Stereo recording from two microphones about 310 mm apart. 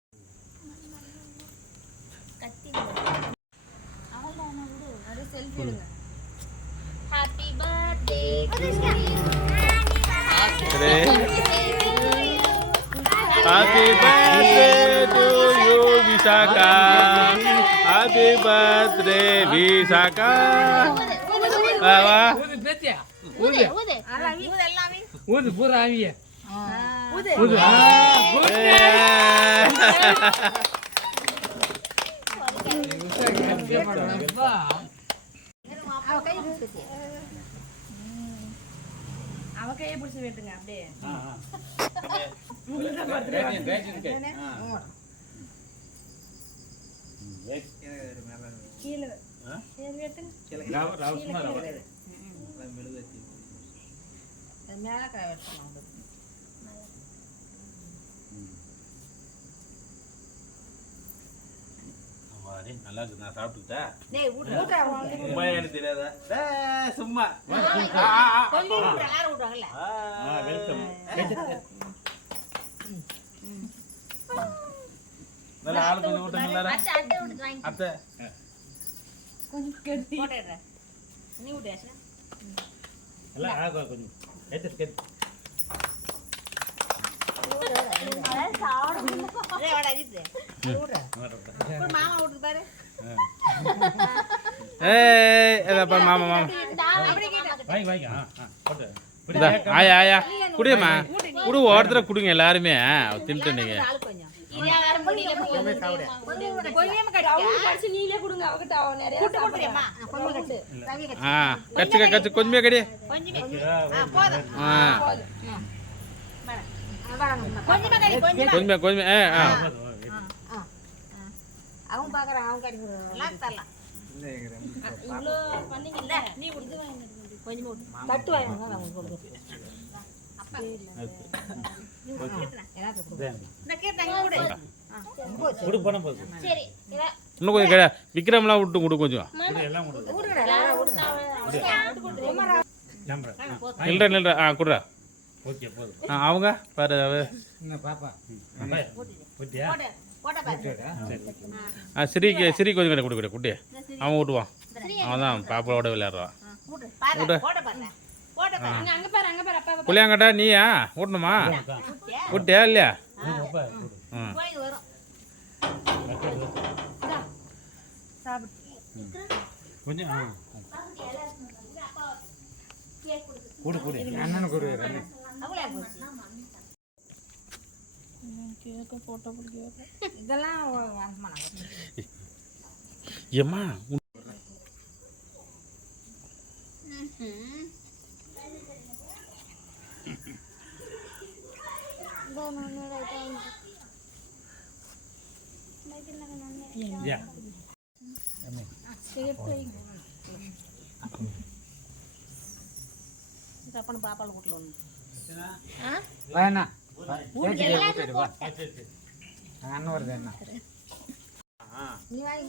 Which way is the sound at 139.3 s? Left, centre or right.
Centre.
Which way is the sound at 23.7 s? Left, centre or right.
Centre.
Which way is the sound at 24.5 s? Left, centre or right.
Right.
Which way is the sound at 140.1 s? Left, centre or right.
Left.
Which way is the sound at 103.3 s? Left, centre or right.
Right.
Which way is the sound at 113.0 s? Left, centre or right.
Right.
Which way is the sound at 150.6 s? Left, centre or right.
Right.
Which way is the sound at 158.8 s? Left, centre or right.
Centre.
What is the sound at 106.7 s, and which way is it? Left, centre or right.
A woman's voice, right.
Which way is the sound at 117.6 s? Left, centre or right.
Right.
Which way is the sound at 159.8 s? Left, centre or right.
Centre.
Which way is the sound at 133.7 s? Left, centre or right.
Right.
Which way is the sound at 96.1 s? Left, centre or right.
Centre.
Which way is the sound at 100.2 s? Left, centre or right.
Centre.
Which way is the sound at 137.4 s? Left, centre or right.
Centre.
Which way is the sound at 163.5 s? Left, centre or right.
Right.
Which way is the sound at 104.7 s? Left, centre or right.
Centre.